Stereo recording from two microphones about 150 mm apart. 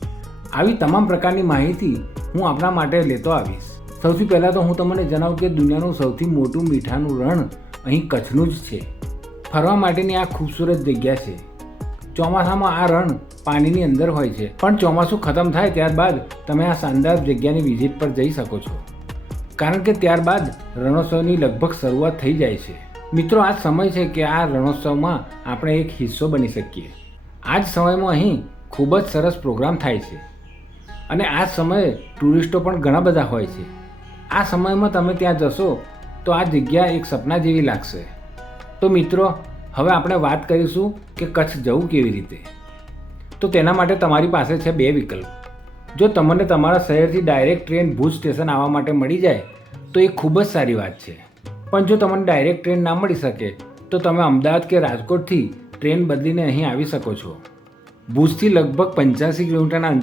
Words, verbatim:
આવી તમામ પ્રકારની માહિતી હું આપણા માટે લેતો આવીશ. સૌથી પહેલાં તો હું તમને જણાવું કે દુનિયાનું સૌથી મોટું મીઠાનું રણ અહીં કચ્છનું જ છે. ફરવા માટેની આ ખૂબસૂરત જગ્યા છે. ચોમાસામાં આ રણ પાણીની અંદર હોય છે, પણ ચોમાસું ખતમ થાય ત્યારબાદ તમે આ શાનદાર જગ્યાની વિઝિટ પર જઈ શકો છો, કારણ કે ત્યારબાદ રણોત્સવની લગભગ શરૂઆત થઈ જાય છે. મિત્રો, આ સમય છે કે આ રણોત્સવમાં આપણે એક હિસ્સો બની શકીએ. આ જ સમયમાં અહીં ખૂબ જ સરસ પ્રોગ્રામ થાય છે અને આ સમયે ટુરિસ્ટો પણ ઘણા બધા હોય છે. આ સમયમાં તમે ત્યાં જશો તો આ જગ્યા એક સપના જેવી લાગશે. તો મિત્રો, હવે આપણે વાત કરીશું કે કચ્છ જવું કેવી રીતે. તો તેના માટે તમારી પાસે છે બે વિકલ્પ. જો તમને તમારા શહેરથી ડાયરેક્ટ ટ્રેન ભુજ સ્ટેશન આવવા માટે મળી જાય તો એ ખૂબ જ સારી વાત છે. પણ જો તમને ડાયરેક્ટ ટ્રેન ના મળી શકે તો તમે અમદાવાદ કે રાજકોટથી ટ્રેન બદલીને અહીં આવી શકો છો. ભુજથી લગભગ પંચ્યાસી કિલોમીટરના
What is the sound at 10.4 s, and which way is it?
Speech, 15° left (ahead or behind).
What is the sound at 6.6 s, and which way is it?
Speech, centre (ahead or behind).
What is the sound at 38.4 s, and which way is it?
Music, 10° left (ahead or behind).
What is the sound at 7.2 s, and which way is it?
Speech, 20° left (ahead or behind).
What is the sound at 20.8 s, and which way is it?
Speech, 10° left (ahead or behind).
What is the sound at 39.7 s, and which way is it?
Speech, 5° left (ahead or behind).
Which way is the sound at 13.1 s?
Centre (ahead or behind).